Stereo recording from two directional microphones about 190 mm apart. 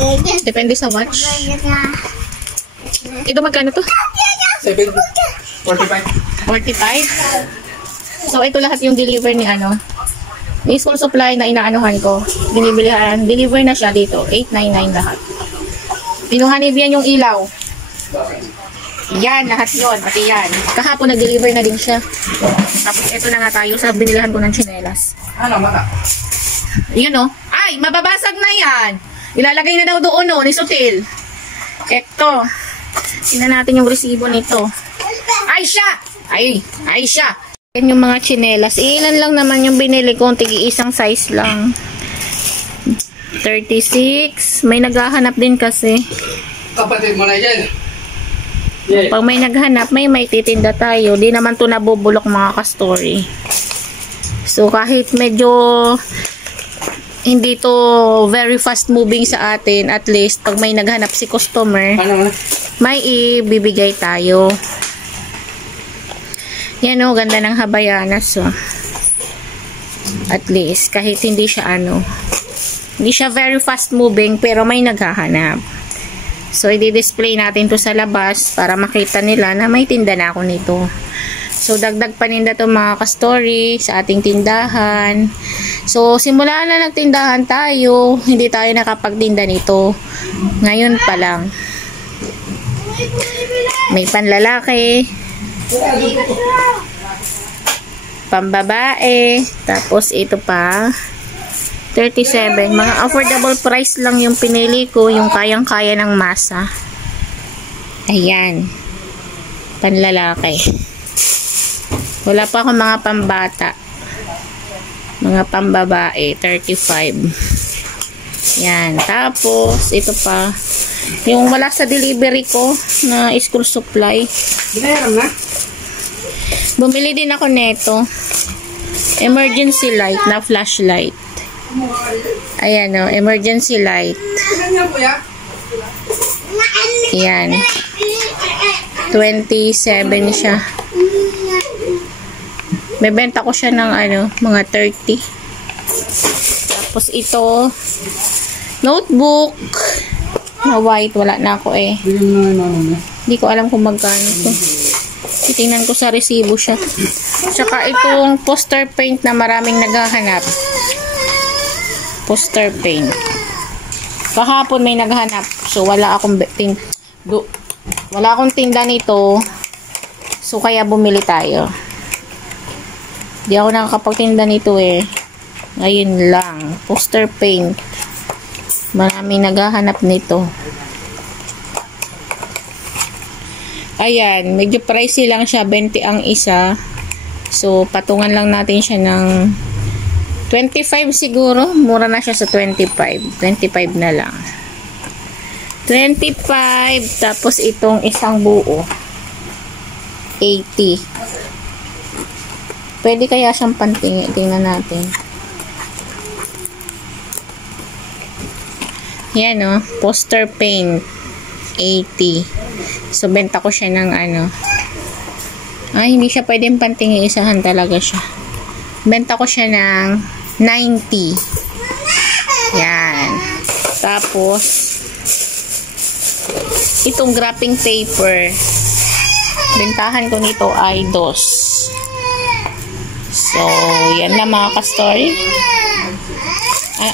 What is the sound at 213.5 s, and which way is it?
Speech, 25° left (ahead or behind).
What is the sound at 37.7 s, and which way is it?
A woman's voice, 20° left (ahead or behind).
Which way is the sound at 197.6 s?
5° left (ahead or behind).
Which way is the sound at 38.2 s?
45° left (ahead or behind).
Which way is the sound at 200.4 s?
20° left (ahead or behind).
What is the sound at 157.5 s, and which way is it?
Speech, 10° left (ahead or behind).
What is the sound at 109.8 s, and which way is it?
A woman's voice, 35° left (ahead or behind).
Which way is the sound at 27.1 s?
35° left (ahead or behind).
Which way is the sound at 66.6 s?
15° left (ahead or behind).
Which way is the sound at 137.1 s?
20° left (ahead or behind).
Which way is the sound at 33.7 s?
5° left (ahead or behind).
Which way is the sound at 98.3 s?
5° left (ahead or behind).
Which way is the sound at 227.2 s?
50° left (ahead or behind).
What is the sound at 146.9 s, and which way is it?
Speech, 40° left (ahead or behind).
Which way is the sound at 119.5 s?
40° left (ahead or behind).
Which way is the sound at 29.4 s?
10° left (ahead or behind).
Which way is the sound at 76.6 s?
20° left (ahead or behind).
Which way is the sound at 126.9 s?
35° left (ahead or behind).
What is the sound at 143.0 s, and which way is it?
Speech, 10° left (ahead or behind).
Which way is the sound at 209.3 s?
25° left (ahead or behind).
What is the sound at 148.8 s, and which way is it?
A woman's voice, 30° left (ahead or behind).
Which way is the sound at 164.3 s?
30° left (ahead or behind).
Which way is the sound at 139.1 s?
20° left (ahead or behind).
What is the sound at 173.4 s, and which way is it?
Speech, 20° left (ahead or behind).